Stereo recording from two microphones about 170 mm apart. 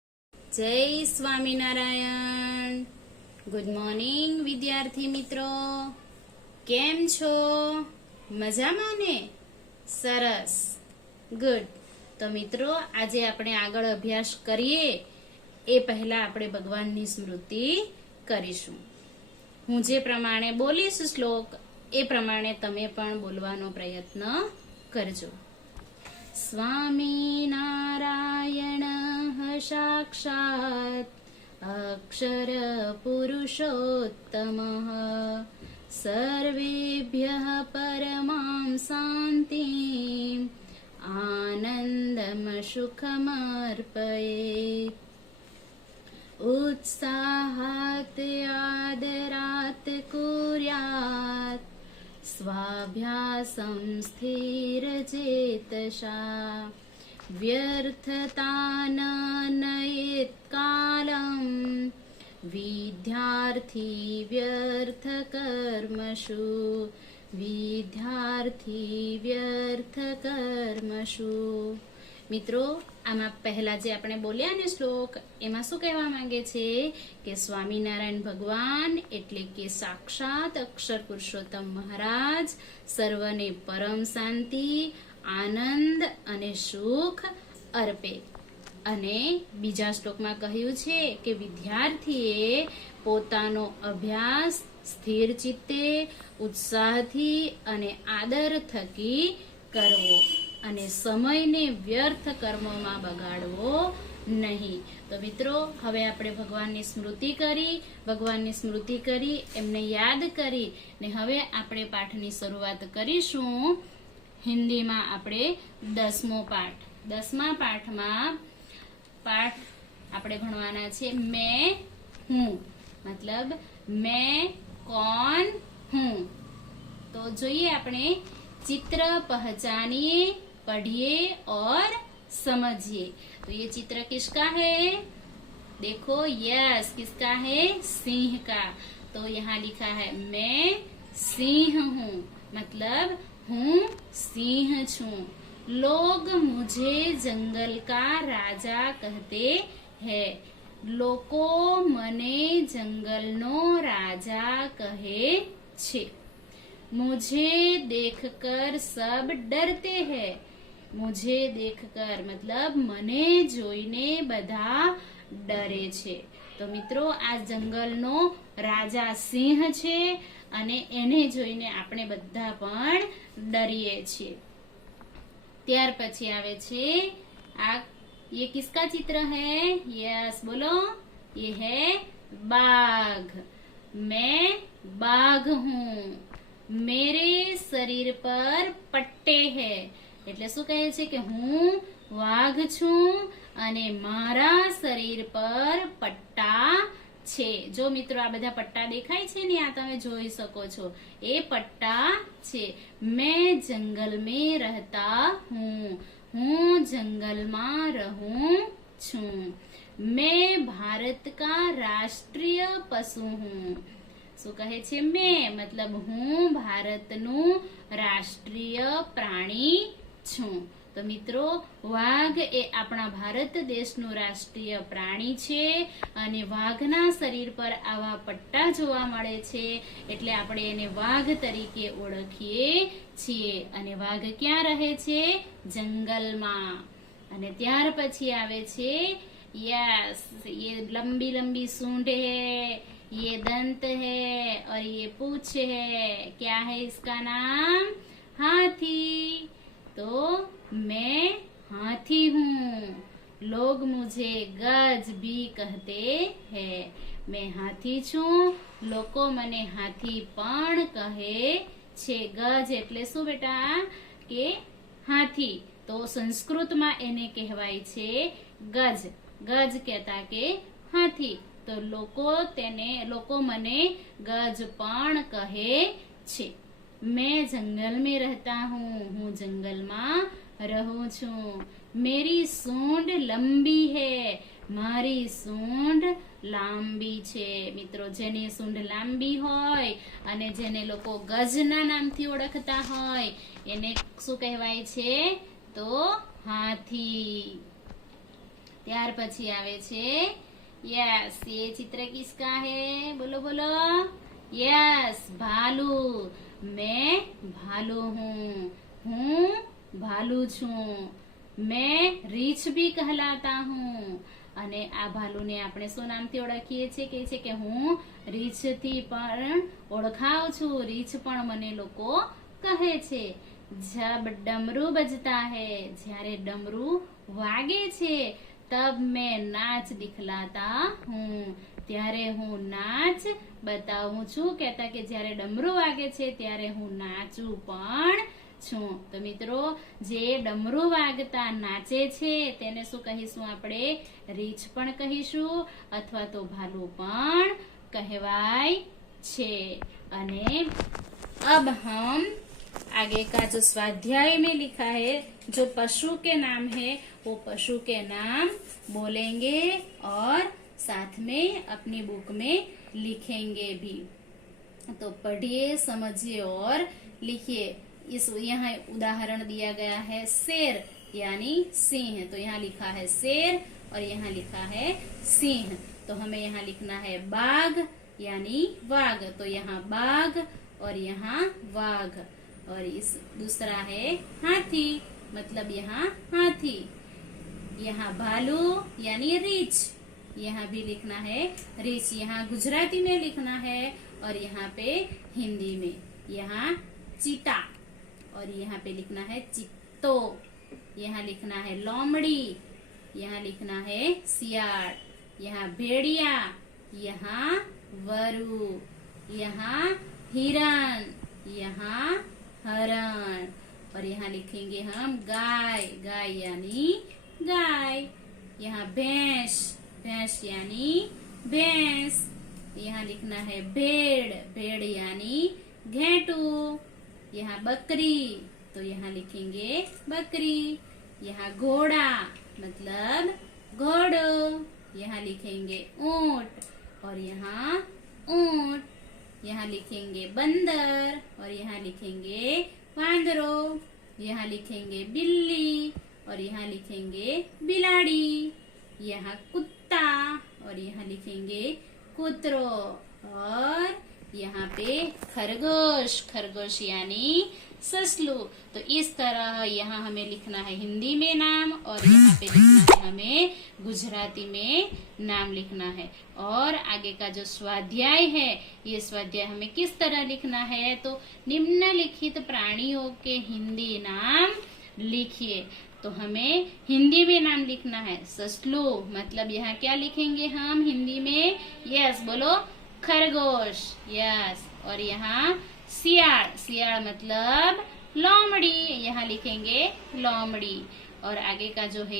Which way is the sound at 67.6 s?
80° left.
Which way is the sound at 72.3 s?
90° left.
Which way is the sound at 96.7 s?
75° left (ahead or behind).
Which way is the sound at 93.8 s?
70° left (ahead or behind).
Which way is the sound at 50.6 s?
75° left (ahead or behind).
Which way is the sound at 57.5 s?
85° left.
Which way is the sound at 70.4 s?
85° left.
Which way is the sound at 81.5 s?
75° left (ahead or behind).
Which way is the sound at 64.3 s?
90° left.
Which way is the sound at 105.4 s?
85° left.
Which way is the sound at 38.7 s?
55° left (ahead or behind).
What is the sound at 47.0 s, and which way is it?
Female singing, 70° left (ahead or behind).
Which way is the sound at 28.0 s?
65° left (ahead or behind).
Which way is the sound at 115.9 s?
75° left (ahead or behind).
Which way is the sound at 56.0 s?
70° left (ahead or behind).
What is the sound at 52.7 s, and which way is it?
Music, 80° left.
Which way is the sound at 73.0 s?
65° left (ahead or behind).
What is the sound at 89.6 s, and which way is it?
A woman's voice, 85° left.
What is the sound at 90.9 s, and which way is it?
A woman's voice, 60° left (ahead or behind).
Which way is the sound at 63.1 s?
80° left.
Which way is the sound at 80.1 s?
85° left.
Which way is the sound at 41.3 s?
70° left (ahead or behind).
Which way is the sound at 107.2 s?
90° left.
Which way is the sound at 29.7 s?
65° left (ahead or behind).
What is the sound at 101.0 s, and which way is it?
A woman's voice, 85° left.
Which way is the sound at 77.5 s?
80° left.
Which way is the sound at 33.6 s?
80° left.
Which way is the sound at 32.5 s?
70° left (ahead or behind).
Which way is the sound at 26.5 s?
55° left (ahead or behind).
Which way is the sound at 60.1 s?
85° left.